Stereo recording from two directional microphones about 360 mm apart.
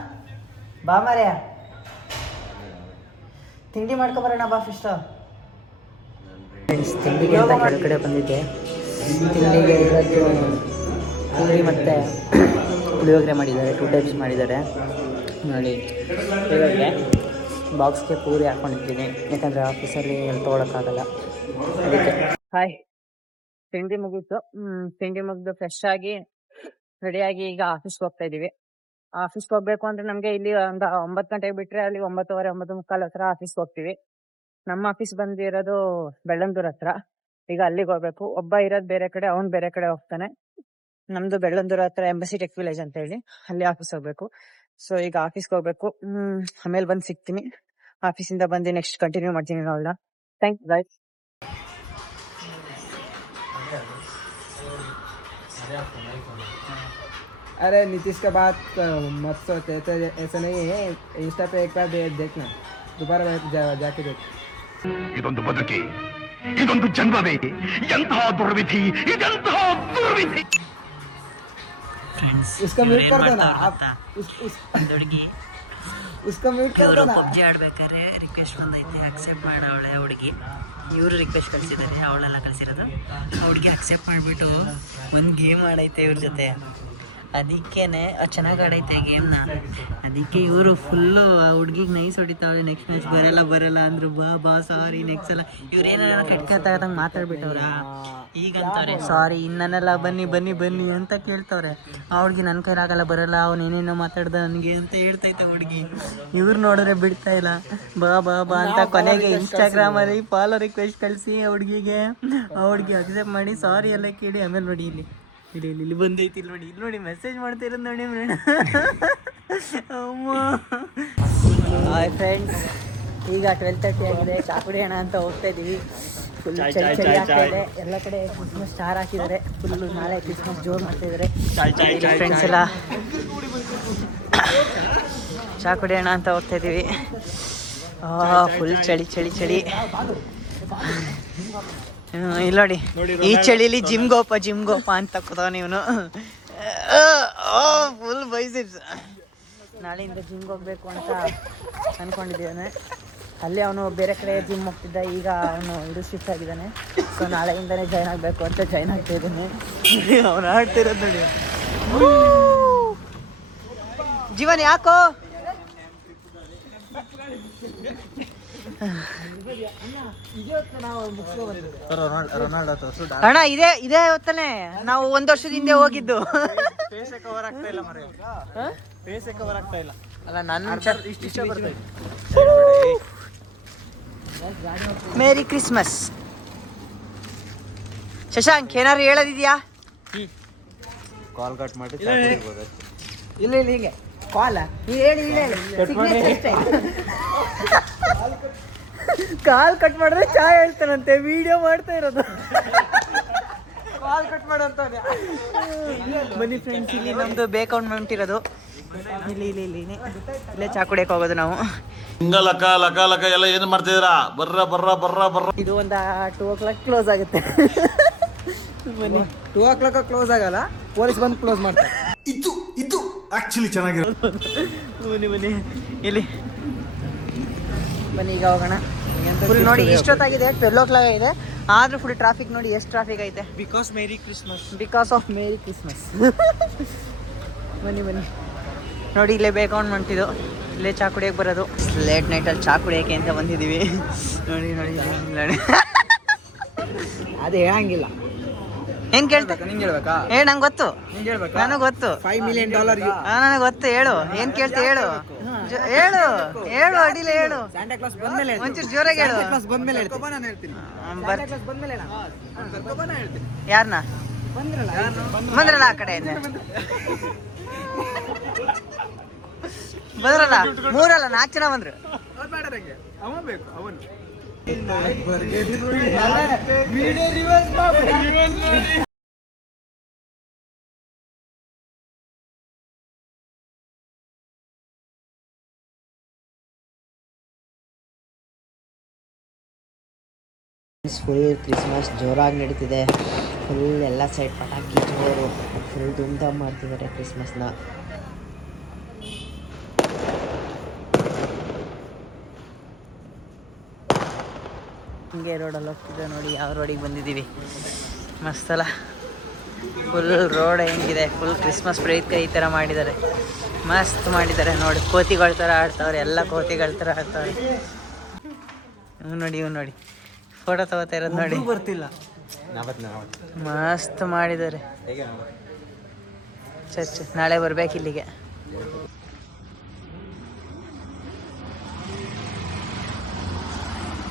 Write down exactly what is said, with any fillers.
ಬಾ ಮಾರ್ಯ, ತಿಂಡಿ ಮಾಡ್ಕೊಬರೋಣ ಬಾ ಫಿಸ್ಟ್. ಫ್ರೆಂಡ್ಸ್, ತಿಂಡಿಗೆ ಅಂತ ಕೆಳಗಡೆ ಬಂದಿದ್ದೆ. ತಿಂಡಿಗೆ ಇವತ್ತು ಪೂರಿ ಮತ್ತು ಪುಳಿಯೋಗರೆ ಮಾಡಿದ್ದಾರೆ. ಟೂ ಟೈಪ್ಸ್ ಮಾಡಿದ್ದಾರೆ ನೋಡಿ. ಪುಳಿಯೋಗರೆ ಬಾಕ್ಸ್ಗೆ ಪೂರಿ ಹಾಕ್ಕೊಂಡಿದ್ದೀನಿ, ಯಾಕಂದರೆ ಆಫೀಸಲ್ಲಿ ಎಲ್ಲಿ ತೊಗೊಳಕ್ಕಾಗಲ್ಲ ಅದಕ್ಕೆ. ಹಾಯ್, ತಿಂಡಿ ಮುಗೀತು. ತಿಂಡಿ ಮುಗಿದು ಫ್ರೆಶ್ ಆಗಿ ರೆಡಿಯಾಗಿ ಈಗ ಆಫೀಸ್ಗೆ ಹೋಗ್ತಾ ಇದ್ದೀವಿ. ಆಫೀಸ್ಗೆ ಹೋಗ್ಬೇಕು ಅಂದರೆ ನಮಗೆ ಇಲ್ಲಿ ಒಂದು ಒಂಬತ್ತು ಗಂಟೆಗೆ ಬಿಟ್ಟರೆ ಅಲ್ಲಿ ಒಂಬತ್ತುವರೆ ಒಂಬತ್ತು ಮುಕ್ಕಾಲು ಹತ್ರ ಆಫೀಸ್ಗೆ ಹೋಗ್ತೀವಿ. ನಮ್ಮ ಆಫೀಸ್ ಬಂದಿರೋದು ಬೆಳ್ಳಂದೂರ್ ಹತ್ರ. ಈಗ ಅಲ್ಲಿಗೆ ಹೋಗ್ಬೇಕು. ಒಬ್ಬ ಇರೋದು ಬೇರೆ ಕಡೆ, ಅವ್ನು ಬೇರೆ ಕಡೆ ಹೋಗ್ತಾನೆ. ನಮ್ದು ಬೆಳ್ಳಂದೂರ್ ಹತ್ರ ಎಂಬಸಿ ಟೆಕ್ ವಿಲೇಜ್ ಅಂತ ಹೇಳಿ, ಅಲ್ಲಿ ಆಫೀಸ್ ಹೋಗ್ಬೇಕು. ಸೊ ಈಗ ಆಫೀಸ್ಗೆ ಹೋಗ್ಬೇಕು. ಹ್ಮ್ ಆಮೇಲೆ ಬಂದು ಸಿಗ್ತೀನಿ. ಆಫೀಸಿಂದ ಬಂದು ನೆಕ್ಸ್ಟ್ ಕಂಟಿನ್ಯೂ ಮಾಡ್ತೀನಿ ನಾವೆಲ್ಲ. Thanks guys. अरे नीतीश का बात मत सोच, तो ऐसा नहीं है. इंस्टा पे एक बार देखना, दोबारा जा, जाके देख. ಇದೊಂದು ಬದುಕಿ, ಇದೊಂದು ಜನ್ಮವೇ, ಎಂತಹ ದುರ್ವಿಧಿ, ಇದೆಂತಹ ದುರ್ವಿಧಿ. उसका म्यूट कर दो ना आप. ಹುಡುಗಿ उसका म्यूट कर दो ना. ಪಬ್ಜಿ ಆಡಬೇಕಾದ್ರೆ ರಿಕ್ವೆಸ್ಟ್ ಬಂದೈತೆ, ಅಕ್ಸೆಪ್ಟ್ ಮಾಡವಳೆ ಹುಡುಗಿ. ಇವರು ರಿಕ್ವೆಸ್ಟ್ ಕಳಿಸಿದ್ದಾರೆ, ಅವಳೆಲ್ಲ ಕಳಿಸಿರೋದು. ಆ ಹುಡುಗಿ ಅಕ್ಸೆಪ್ಟ್ ಮಾಡಿಬಿಟ್ಟು ಒಂದು ಗೇಮ್ ಆಡೈತೆ ಇವ್ರ ಜೊತೆ. ಅದಕ್ಕೇನೆ ಚೆನ್ನಾಗಿ ಆಡೈತೆ ಗೇಮ್ನ. ಅದಕ್ಕೆ ಇವರು ಫುಲ್ಲು ಆ ಹುಡುಗಿಗೆ ನೈಸ್ ಹೊಡಿತಾವ್ರೆ. ನೆಕ್ಸ್ಟ್ ಮ್ಯಾಚ್ ಬರಲ್ಲ ಬರಲ್ಲ ಅಂದ್ರು. ಬಾ ಬಾ ಸಾರಿ ನೆಕ್ಸ್ಟ್ ಎಲ್ಲ ಇವ್ರು ಏನಾರ ಕೆಟ್ಕತ್ತಾಗದಂಗೆ ಮಾತಾಡ್ಬಿಟ್ಟವ್ರ. ಈಗಂತವ್ರೆ ಸಾರಿ ಇನ್ನನ್ನೆಲ್ಲ ಬನ್ನಿ ಬನ್ನಿ ಬನ್ನಿ ಅಂತ ಕೇಳ್ತವ್ರೆ. ಆ ಹುಡುಗಿ ನನ್ನ ಕೈಲಾಗಲ್ಲ ಬರಲ್ಲ, ಅವ್ನು ಏನೇನೋ ಮಾತಾಡ್ದ ನನಗೆ ಅಂತ ಹೇಳ್ತೈತೆ ಹುಡುಗಿ. ಇವ್ರು ನೋಡಿದ್ರೆ ಬಿಡ್ತಾ ಇಲ್ಲ. ಬಾ ಬಾ ಬಾ ಅಂತ ಕೊನೆಗೆ ಇನ್ಸ್ಟಾಗ್ರಾಮಲ್ಲಿ ಫಾಲೋ ರಿಕ್ವೆಸ್ಟ್ ಕಳಿಸಿ ಆ ಹುಡುಗಿಗೆ. ಆ ಹುಡುಗಿ ಅಕ್ಸೆಪ್ಟ್ ಮಾಡಿ ಸಾರಿ ಎಲ್ಲ ಕೇಳಿ ಆಮೇಲೆ ನೋಡಿ ಇಲ್ಲಿ ಇಲ್ಲಿ ಇಲ್ಲಿ ಇಲ್ಲಿ ಬಂದೈತಿ. ಇಲ್ಲಿ ನೋಡಿ, ಇಲ್ಲಿ ನೋಡಿ ಮೆಸೇಜ್ ಮಾಡ್ತಿರೋದು ನೋಡಿ ಮೇಡ. ಅಮ್ಮ ಹಾಯ್ ಫ್ರೆಂಡ್ಸ್, ಈಗ ಟ್ವೆಲ್ ತರ್ಟಿ ಆಗಿದೆ. ಚಾ ಕುಡಿಯೋಣ ಅಂತ ಹೋಗ್ತಾ ಇದ್ದೀವಿ. ಫುಲ್ ಚಳಿ ಚಳಿ ಆಗ್ತಾ ಇದೆ. ಎಲ್ಲ ಕಡೆ ಕ್ರಿಸ್ಮಸ್ ಸ್ಟಾರ್ ಹಾಕಿದ್ದಾರೆ. ಫುಲ್ಲು ನಾಳೆ ಕ್ರಿಸ್ಮಸ್ ಜೋರು ಮಾಡ್ತಾಯಿದ್ದಾರೆ ಫ್ರೆಂಡ್ಸ್ ಎಲ್ಲ. ಚಾ ಕುಡಿಯೋಣ ಅಂತ ಹೋಗ್ತಾ ಇದ್ದೀವಿ. ಫುಲ್ ಚಳಿ ಚಳಿ ಚಳಿ. ಇಲ್ಲ ನೋಡಿ, ಈ ಚಳಿಲಿ ಜಿಮ್ ಗೋಪ ಜಿಮ್ ಗೋಪ ಅಂತ ಕೂತವನು ಇವನು. Full biceps. ನಾಳೆಯಿಂದ ಜಿಮ್ಗೆ ಹೋಗ್ಬೇಕು ಅಂತ ಅಂದ್ಕೊಂಡಿದ್ದೀವನೆ. ಅಲ್ಲಿ ಅವನು ಬೇರೆ ಕಡೆ ಜಿಮ್ ಹೋಗ್ತಿದ್ದ, ಈಗ ಅವನು ಇದು ಶಿಫ್ಟ್ ಆಗಿದ್ದಾನೆ. ಸೊ ನಾಳೆಯಿಂದನೇ ಜಾಯ್ನ್ ಆಗಬೇಕು ಅಂತ ಜಾಯ್ನ್ ಆಗ್ತಾ ಇದ್ದಾನೆ. ಅವನು ಆಡ್ತಿರೋದು ನೋಡಿ. ಜೀವನ್ ಯಾಕೋ ಅಣ್ಣ ಇದೇ ಇದೇ ಹೊತ್ತನೇ ನಾವು ಒಂದ್ ವರ್ಷದ ಹಿಂದೆ ಹೋಗಿದ್ದು. ಅಲ್ಲ ನನ್ನ ಮೇರಿ ಕ್ರಿಸ್ಮಸ್. ಶಶಾಂಕ್ ಏನಾರು ಹೇಳೋದಿದ್ಯಾ? ಕಾಲ್ ಕಟ್ ಮಾಡಿ ಇಲ್ಲ ಇಲ್ಲ ಹೀಗೆ ಕಾಲ ಹೇಳಿ ಕಾಲ್ ಕಟ್ ಮಾಡಿದ್ರೆ ಚಾ ಹೇಳ್ತಾನಂತೆ. ವಿಡಿಯೋ ಮಾಡ್ತಾ ಇರೋದು ಕಾಲ್ ಕಟ್ ಮಾಡಂತ. ಬನ್ನಿ ಫ್ರೆಂಡ್ಸ್, ಇಲ್ಲಿ ನಮ್ದು ಬೇಕೌಂಟ್ ಹೊಂಟಿರೋದು. ಇಲ್ಲಿ ಇಲ್ಲಿ ಇಲ್ಲಿ ಇಲ್ಲೇ ಚಾ ಕುಡಿಯಕ್ಕೆ ಹೋಗೋದು ನಾವು. ಲಕ ಲಕ ಲಕ ಎಲ್ಲ ಏನು ಮಾಡ್ತಿದ್ದೀರಾ? ಬರ್ರ ಬರ್ರ ಬರ್ರ ಬರ್ರ. ಇದು ಒಂದು ಟೂ ಓ ಕ್ಲಾಕ್ ಕ್ಲೋಸ್ ಆಗುತ್ತೆ. ಬನ್ನಿ, ಟೂ ಓ ಕ್ಲಾಕ್ ಕ್ಲೋಸ್ ಆಗಲ್ಲ, ಪೊಲೀಸ್ ಬಂದು ಕ್ಲೋಸ್ ಮಾಡ್ತಾರೆ. ಇದು ಇದು ಆಕ್ಚುಲಿ ಚೆನ್ನಾಗಿರೋದು. ಬನ್ನಿ ಬನ್ನಿ ಇಲ್ಲಿ ಬನ್ನಿ, ಈಗ ಹೋಗೋಣ. ಫುಲ್ ನೋಡಿ ಇಷ್ಟೊತ್ತಾಗಿದೆ, ಟ್ವೆಲ್ ಓ ಕ್ಲಾಕ್ ಆಗಿದೆ, ಆದ್ರೂ ಫುಲ್ ಟ್ರಾಫಿಕ್ ನೋಡಿ ಎಷ್ಟು ಟ್ರಾಫಿಕ್ ಐತೆ. Because merry Christmas, because of merry Christmas. ಬನ್ನಿ ಬನ್ನಿ ನೋಡಿ, ಇಲ್ಲೇ ಬೇಕೌಂಟ್ ಮಾಡ್ತಿದ್ದು, ಇಲ್ಲೇ ಚಾ ಕುಡಿಯೋಕೆ ಬರೋದು. ಲೇಟ್ ನೈಟಲ್ಲಿ ಚಾ ಕುಡಿಯೋಕೆ ಅಂತ ಬಂದಿದ್ದೀವಿ. ನೋಡಿ ನೋಡಿ ನೋಡಿ ಅದು ಹೇಳಂಗಿಲ್ಲ. ಏನ್ ಕೇಳ್ಬೇಕು? ನಿಂಗೆ ಹೇಳ್ಬೇಕಾ? ಏ ನಂಗೆ ಗೊತ್ತು, ನನಗೆ ಗೊತ್ತು. ಫೈವ್ ಮಿಲಿಯನ್ ಡಾಲರ್ ನನಗೆ ಗೊತ್ತು. ಹೇಳು, ಏನ್ ಕೇಳ್ತಿ ಹೇಳು ಹೇಳು ಹೇಳು ಅಡಿಲ ಹೇಳು. ಸ್ಯಾಂಟಾ ಕ್ಲಾಸ್ ಬಂದ್ಮೇಲೆ ಒಂಚೂರು ಜೋರಾಗಿ ಹೇಳು. ಸ್ಯಾಂಟಾ ಕ್ಲಾಸ್ ಬಂದ್ಮೇಲೆ ಹೇಳ್ತೀನಿ, ನಾನು ಹೇಳ್ತೀನಿ. ಸ್ಯಾಂಟಾ ಕ್ಲಾಸ್ ಬಂದ್ಮೇಲೆ ನಾನು ಹೇಳ್ತೀನಿ. ಯಾರನ್ನ ಬಂದ್ರಲ್ಲ ಬಂದ್ರಲ್ಲ ಆ ಕಡೆ ಬಂದ್ರಲ್ಲ, ಮೂರಲ್ಲ ನಾಲ್ಕು ಜನ ಬಂದ್ರು. ಅವ ಬೇಕು ಅವನು. ಫುಲ್ ಕ್ರಿಸ್ಮಸ್ ಜೋರಾಗಿ ನಡೀತಿದೆ. ಫುಲ್ ಎಲ್ಲ ಸೈಡ್ ಪಟಾಕಿ ಜೋರು, ಫುಲ್ ಧೂಮ್ಧಾಮ್ ಮಾಡ್ತಿದ್ದಾರೆ ಕ್ರಿಸ್ಮಸ್ನ. ಹಿಂಗೆ ರೋಡಲ್ಲಿ ಹೋಗ್ತಿದ್ದೆ ನೋಡಿ, ಯಾವ ರೋಡಿಗೆ ಬಂದಿದ್ದೀವಿ. ಮಸ್ತಲ್ಲ, ಫುಲ್ ರೋಡ್ ಹೆಂಗಿದೆ, ಫುಲ್ ಕ್ರಿಸ್ಮಸ್ ಪ್ರಯುಕ್ತ ಈ ಥರ ಮಾಡಿದ್ದಾರೆ, ಮಸ್ತ್ ಮಾಡಿದ್ದಾರೆ ನೋಡಿ. ಕೋತಿಗಳ ಥರ ಆಡ್ತಾವ್ರೆ, ಎಲ್ಲ ಕೋತಿಗಳ ಥರ ಆಡ್ತಾವ್ರೆ. ಇವ್ ನೋಡಿ ಇವ್ ನೋಡಿ ಫೋಟೋ ತಗೋತಾ ಇರೋದು ನೋಡಿ, ಬರ್ತಿಲ್ಲ. ಮಸ್ತ್ ಮಾಡಿದ್ದಾರೆ ಚರ್ಚ್. ನಾಳೆ ಬರ್ಬೇಕು ಇಲ್ಲಿಗೆ.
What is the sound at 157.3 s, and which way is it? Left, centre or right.
Speech, centre.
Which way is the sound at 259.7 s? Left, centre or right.
Right.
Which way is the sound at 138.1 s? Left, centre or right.
Centre.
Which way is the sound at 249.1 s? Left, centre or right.
Centre.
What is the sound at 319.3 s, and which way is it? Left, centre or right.
Speech, centre.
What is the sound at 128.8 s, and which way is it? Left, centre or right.
Speech, centre.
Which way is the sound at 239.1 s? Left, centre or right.
Centre.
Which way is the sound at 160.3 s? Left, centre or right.
Centre.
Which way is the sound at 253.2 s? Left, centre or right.
Centre.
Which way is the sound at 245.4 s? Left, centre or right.
Centre.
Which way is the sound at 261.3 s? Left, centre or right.
Centre.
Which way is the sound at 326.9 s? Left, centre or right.
Centre.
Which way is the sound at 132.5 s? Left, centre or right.
Centre.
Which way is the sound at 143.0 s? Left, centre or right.
Left.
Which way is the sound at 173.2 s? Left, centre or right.
Centre.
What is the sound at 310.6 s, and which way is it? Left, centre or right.
Speech, centre.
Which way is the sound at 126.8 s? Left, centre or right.
Right.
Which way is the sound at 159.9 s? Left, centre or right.
Right.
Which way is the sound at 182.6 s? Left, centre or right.
Centre.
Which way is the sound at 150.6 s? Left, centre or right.
Centre.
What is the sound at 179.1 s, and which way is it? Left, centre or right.
Speech, centre.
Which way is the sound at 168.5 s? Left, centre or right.
Centre.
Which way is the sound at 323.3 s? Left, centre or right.
Centre.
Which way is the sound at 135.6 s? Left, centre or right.
Centre.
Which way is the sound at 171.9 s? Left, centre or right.
Centre.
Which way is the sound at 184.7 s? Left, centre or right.
Centre.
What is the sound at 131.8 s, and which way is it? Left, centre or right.
A man's voice, left.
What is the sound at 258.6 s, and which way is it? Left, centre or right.
Speech, centre.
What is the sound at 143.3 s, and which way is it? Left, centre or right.
Speech, centre.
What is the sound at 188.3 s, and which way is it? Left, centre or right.
Speech, centre.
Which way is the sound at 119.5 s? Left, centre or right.
Centre.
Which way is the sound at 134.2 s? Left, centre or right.
Centre.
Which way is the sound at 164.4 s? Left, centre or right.
Centre.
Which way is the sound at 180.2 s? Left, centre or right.
Centre.